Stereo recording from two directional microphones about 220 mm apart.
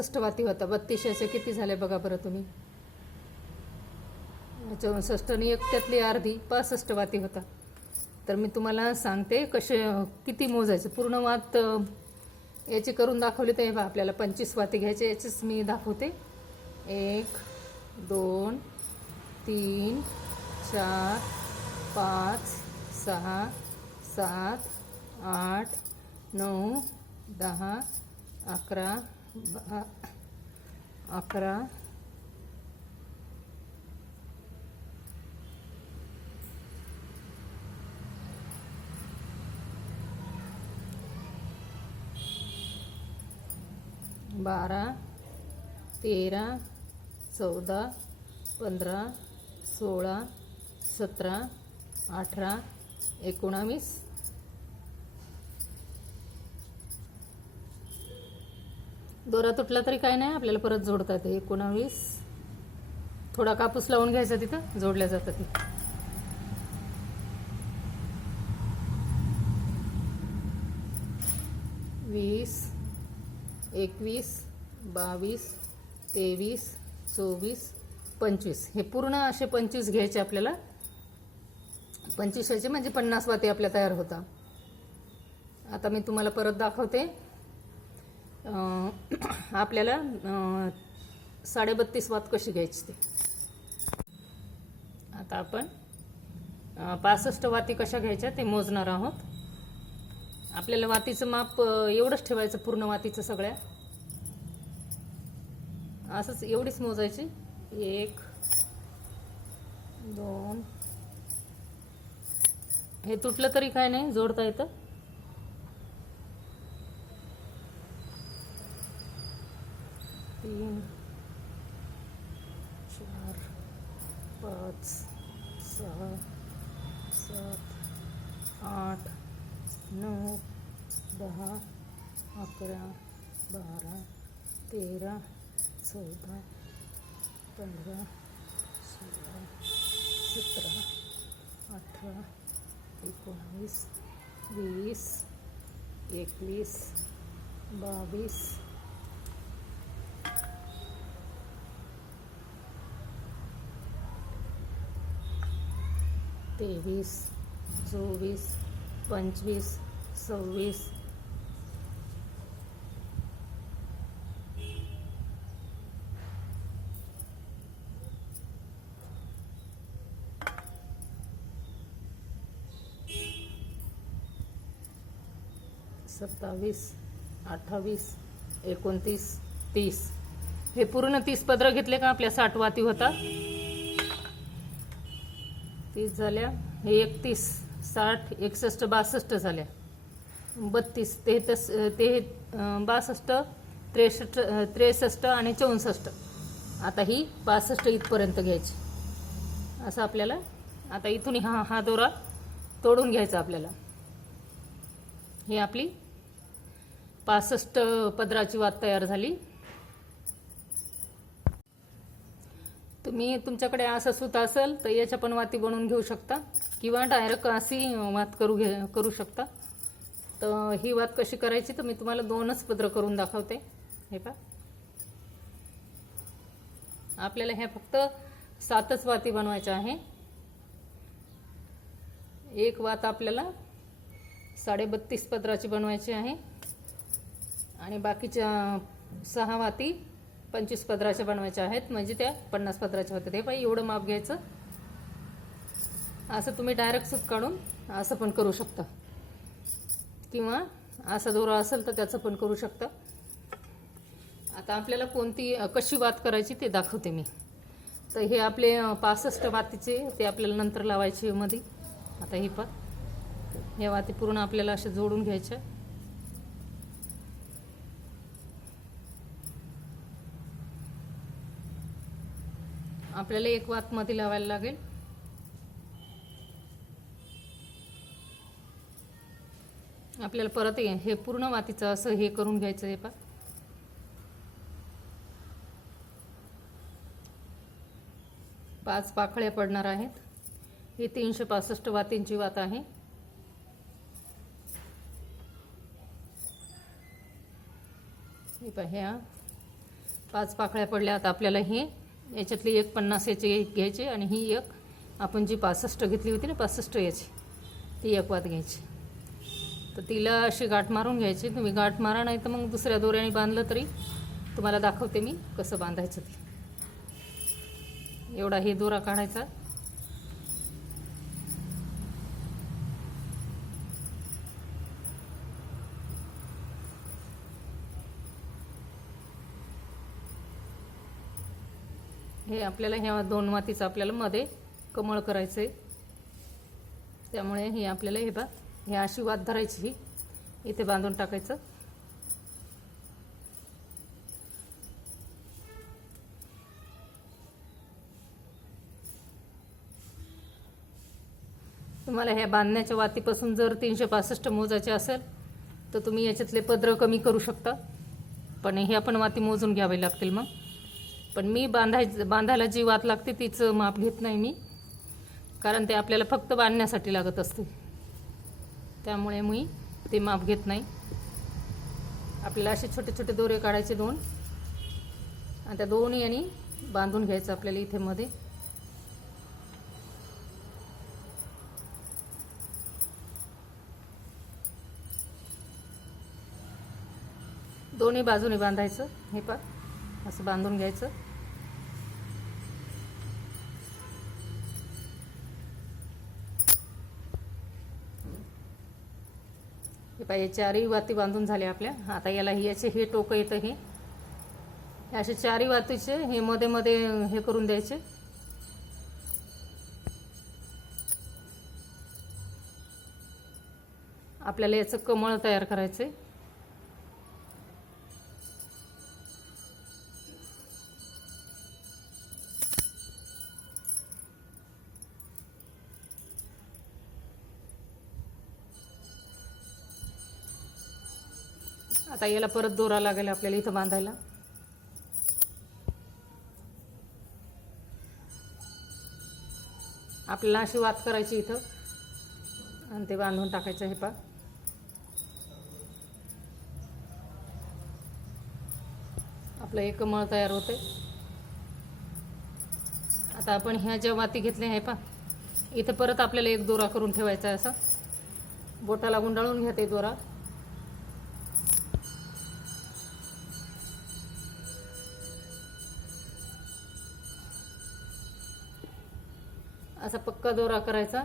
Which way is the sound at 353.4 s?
5° left (ahead or behind).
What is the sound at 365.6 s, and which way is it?
A woman's voice, centre (ahead or behind).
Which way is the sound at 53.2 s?
20° left (ahead or behind).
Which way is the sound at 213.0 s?
5° left (ahead or behind).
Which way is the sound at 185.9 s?
10° left (ahead or behind).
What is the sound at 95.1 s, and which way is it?
Speech, 10° left (ahead or behind).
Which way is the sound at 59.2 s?
25° left (ahead or behind).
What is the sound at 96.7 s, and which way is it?
A woman's voice, 10° left (ahead or behind).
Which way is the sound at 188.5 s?
15° left (ahead or behind).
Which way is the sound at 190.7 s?
15° left (ahead or behind).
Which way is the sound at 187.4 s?
Centre (ahead or behind).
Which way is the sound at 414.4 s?
10° left (ahead or behind).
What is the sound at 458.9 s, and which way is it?
Speech, 15° left (ahead or behind).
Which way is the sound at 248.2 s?
15° left (ahead or behind).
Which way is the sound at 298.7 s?
Centre (ahead or behind).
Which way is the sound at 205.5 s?
5° left (ahead or behind).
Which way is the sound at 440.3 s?
5° left (ahead or behind).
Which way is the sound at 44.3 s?
20° left (ahead or behind).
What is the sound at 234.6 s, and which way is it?
A woman's voice, 5° left (ahead or behind).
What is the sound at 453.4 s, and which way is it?
Speech, 5° right (ahead or behind).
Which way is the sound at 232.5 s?
10° left (ahead or behind).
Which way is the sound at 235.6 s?
5° left (ahead or behind).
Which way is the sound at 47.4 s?
15° left (ahead or behind).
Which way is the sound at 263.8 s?
5° right (ahead or behind).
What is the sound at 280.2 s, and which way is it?
A woman's voice, centre (ahead or behind).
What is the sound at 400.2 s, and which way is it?
A woman's voice, 15° left (ahead or behind).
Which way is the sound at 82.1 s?
15° left (ahead or behind).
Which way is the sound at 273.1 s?
5° right (ahead or behind).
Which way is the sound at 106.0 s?
10° left (ahead or behind).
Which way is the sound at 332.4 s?
10° left (ahead or behind).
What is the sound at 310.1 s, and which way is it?
A woman's voice, centre (ahead or behind).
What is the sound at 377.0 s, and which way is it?
A woman's voice, 15° left (ahead or behind).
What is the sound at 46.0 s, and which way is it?
Speech, 20° left (ahead or behind).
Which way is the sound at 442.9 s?
10° left (ahead or behind).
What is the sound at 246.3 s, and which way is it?
A woman's voice, 5° left (ahead or behind).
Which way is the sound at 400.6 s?
10° left (ahead or behind).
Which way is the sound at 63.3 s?
20° left (ahead or behind).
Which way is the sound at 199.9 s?
15° left (ahead or behind).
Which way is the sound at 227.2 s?
5° left (ahead or behind).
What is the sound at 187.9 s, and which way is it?
A woman's voice, 10° left (ahead or behind).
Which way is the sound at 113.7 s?
15° left (ahead or behind).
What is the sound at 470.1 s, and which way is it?
Speech, 5° left (ahead or behind).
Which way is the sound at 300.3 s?
Centre (ahead or behind).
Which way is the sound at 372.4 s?
10° left (ahead or behind).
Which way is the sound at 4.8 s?
10° left (ahead or behind).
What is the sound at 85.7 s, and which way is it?
Speech, 15° left (ahead or behind).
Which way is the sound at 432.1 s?
5° right (ahead or behind).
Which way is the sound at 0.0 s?
15° left (ahead or behind).